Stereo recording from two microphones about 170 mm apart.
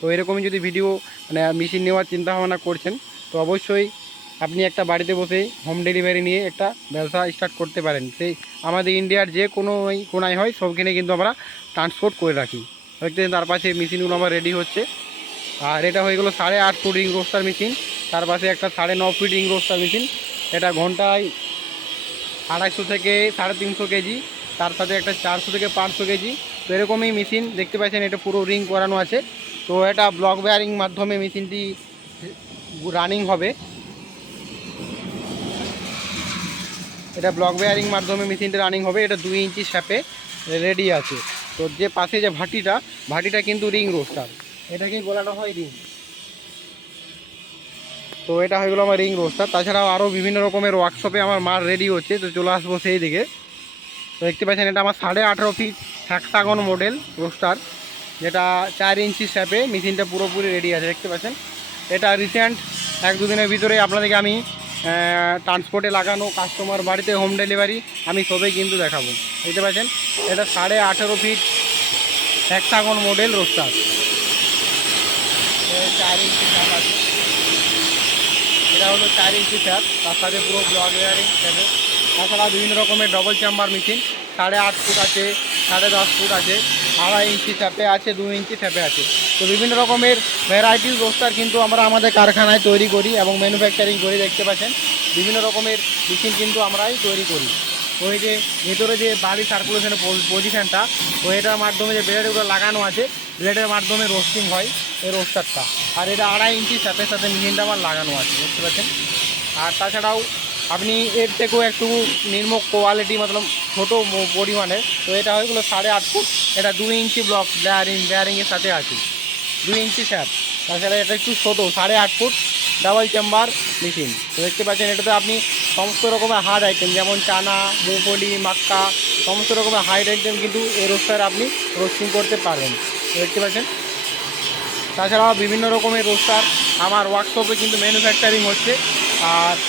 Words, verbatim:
তো এরকমই যদি ভিডিও মানে মেশিন নেওয়ার চিন্তা ভাবনা করছেন তো অবশ্যই আপনি একটা বাড়িতে বসে হোম ডেলিভারি নিয়ে একটা ব্যবসা স্টার্ট করতে পারেন। সেই আমাদের ইন্ডিয়ার যে কোনো কোনায় হয় সবখানে কিন্তু আমরা ট্রান্সপোর্ট করে রাখি। দেখতে তার পাশে মেশিনগুলো আমার রেডি হচ্ছে। আর এটা হয়ে গেলো সাড়ে আট ফুট রিং রোস্টার মেশিন, তার পাশে একটা সাড়ে ন ফুট রিং রোস্টার মেশিন। এটা ঘন্টায় আড়াইশো থেকে সাড়ে তিনশো কেজি, তার সাথে একটা চারশো থেকে পাঁচশো কেজি। তো এরকমই মেশিন দেখতে পাচ্ছেন, এটা পুরো রিং করানো আছে। তো এটা ব্লক বেয়ারিং মাধ্যমে মেশিনটি রানিং হবে। এটা ব্লক বেয়ারিং মাধ্যমে মেশিনটা রানিং হবে। এটা দুই ইঞ্চি শ্যাপে রেডি আছে। তো যে পাশে যে ভাটিটা ভাটিটা কিন্তু রিং রোস্টার, এটাকে গলাটা হয় রিং। তো এটা হয়ে গেলো আমার রিং রোস্টার। তাছাড়াও আরও বিভিন্ন রকমের ওয়ার্কশপে আমার মাল রেডি হচ্ছে, তো চলে আসবো সেই দিকে। তো দেখতে পাচ্ছেন এটা আমার সাড়ে আঠেরো ফিট হ্যাক্সাগন মডেল রোস্টার, যেটা চার ইঞ্চি শ্যাপে মেশিনটা পুরোপুরি রেডি আছে। দেখতে পাচ্ছেন এটা রিসেন্ট এক দুদিনের ভিতরে আপনাদেরকে আমি ট্রান্সপোর্টে লাগানো কাস্টমার বাড়িতে হোম ডেলিভারি আমি সবাই কিন্তু দেখাবো। দেখতে পাচ্ছেন এটা সাড়ে আঠেরো ফিট হ্যাক্সাগন মডেল রোস্টার, চার ইঞ্চি শ্যাপ আছে। এটা হলো চার ইঞ্চি শ্যাপ, তার সাথে পুরো ব্লক বেয়ারিং শ্যাপে। তাছাড়া বিভিন্ন রকমের ডবল চেম্বার মেশিন সাড়ে আট ফুট আছে, সাড়ে দশ ফুট আছে, আড়াই ইঞ্চি শ্যাপে আছে, দুই ইঞ্চি শ্যাপে আছে। তো বিভিন্ন রকমের ভ্যারাইটিস রোস্টার কিন্তু আমরা আমাদের কারখানায় তৈরি করি এবং ম্যানুফ্যাকচারিং করি। দেখতে পাচ্ছেন বিভিন্ন রকমের মেশিন কিন্তু আমরাই তৈরি করি। তো এই যে ভেতরে যে বাড়ি সার্কুলেশনের পজিশানটা, তো এটার মাধ্যমে যে ব্লেডগুলো লাগানো আছে, ব্লেডের মাধ্যমে রোস্টিং হয় এই রোস্টারটা। আর এটা আড়াই ইঞ্চি শ্যাপের সাথে মেশিনটা আমার লাগানো আছে, দেখতে পাচ্ছেন। আর তাছাড়াও আপনি এর থেকেও একটু নিম্ন কোয়ালিটি মতলব ছোটো পরিমাণের, তো এটা হয়ে গেলো সাড়ে আট ফুট। এটা দুই ইঞ্চি ব্লক বেয়ারিং বেয়ারিংয়ের সাথে আছে, দুই ইঞ্চি শ্যাপ। তাছাড়া এটা একটু ছোটো সাড়ে আট ফুট ডাবল চেম্বার মেশিন। তো দেখতে পাচ্ছেন এটাতে আপনি সমস্ত রকমের হার্ড আইটেম যেমন চানা, মুগফলি, মাক্কা, সমস্ত রকমের হার্ড আইটেম কিন্তু এই রোস্টারে আপনি রোস্টিং করতে পারবেন। দেখতে পাচ্ছেন তাছাড়াও বিভিন্ন রকমের রোস্টার আমার ওয়ার্কশপে কিন্তু ম্যানুফ্যাকচারিং হচ্ছে। আর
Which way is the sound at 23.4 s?
Centre (ahead or behind).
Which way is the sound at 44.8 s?
25° right (ahead or behind).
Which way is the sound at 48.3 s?
5° left (ahead or behind).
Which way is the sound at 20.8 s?
20° right (ahead or behind).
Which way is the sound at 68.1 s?
5° right (ahead or behind).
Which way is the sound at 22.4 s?
Centre (ahead or behind).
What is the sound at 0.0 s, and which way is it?
Speech, 5° left (ahead or behind).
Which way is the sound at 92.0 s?
40° right (ahead or behind).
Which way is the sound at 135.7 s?
5° left (ahead or behind).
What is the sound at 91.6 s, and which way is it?
Speech, 25° right (ahead or behind).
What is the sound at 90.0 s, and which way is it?
Speech, 5° left (ahead or behind).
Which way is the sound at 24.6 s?
15° right (ahead or behind).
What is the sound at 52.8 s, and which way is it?
Speech, 5° left (ahead or behind).